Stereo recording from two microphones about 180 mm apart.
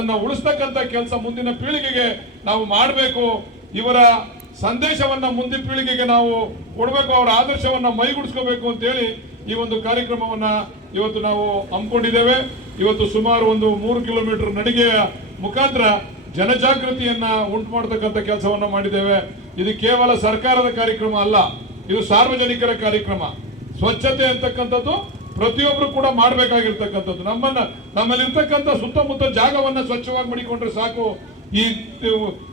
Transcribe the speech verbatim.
ಉಳಿಸ್ತಕ್ಕಂಥ ಕೆಲಸ ಮುಂದಿನ ಪೀಳಿಗೆಗೆ ನಾವು ಮಾಡಬೇಕು. ಇವರ ಸಂದೇಶವನ್ನ ಮುಂದಿನ ಪೀಳಿಗೆಗೆ ನಾವು ಕೊಡಬೇಕು, ಅವರ ಆದರ್ಶವನ್ನ ಮೈಗೂಡಿಸ್ಕೋಬೇಕು ಅಂತೇಳಿ ಈ ಒಂದು ಕಾರ್ಯಕ್ರಮವನ್ನ ಇವತ್ತು ನಾವು ಹಮ್ಮಿಕೊಂಡಿದ್ದೇವೆ. ಇವತ್ತು ಸುಮಾರು ಒಂದು ಮೂರು ಕಿಲೋಮೀಟರ್ ನಡಿಗೆಯ ಮುಖಾಂತರ ಜನಜಾಗೃತಿಯನ್ನ ಉಂಟು ಮಾಡತಕ್ಕಂಥ ಕೆಲಸವನ್ನ ಮಾಡಿದ್ದೇವೆ. ಇದು ಕೇವಲ ಸರ್ಕಾರದ ಕಾರ್ಯಕ್ರಮ ಅಲ್ಲ, ಇದು ಸಾರ್ವಜನಿಕರ ಕಾರ್ಯಕ್ರಮ. ಸ್ವಚ್ಛತೆ ಅಂತಕ್ಕಂಥದ್ದು ಪ್ರತಿಯೊಬ್ಬರು ಕೂಡ ಮಾಡಬೇಕಾಗಿರ್ತಕ್ಕಂಥದ್ದು. ನಮ್ಮನ್ನ ನಮ್ಮಲ್ಲಿರ್ತಕ್ಕಂಥ ಸುತ್ತಮುತ್ತ ಜಾಗವನ್ನ ಸ್ವಚ್ಛವಾಗಿ ಮಾಡಿಕೊಂಡ್ರೆ ಸಾಕು. ಈ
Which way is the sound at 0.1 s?
45° right (ahead or behind).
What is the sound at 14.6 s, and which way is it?
A man's voice, 45° right (ahead or behind).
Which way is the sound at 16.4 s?
40° right (ahead or behind).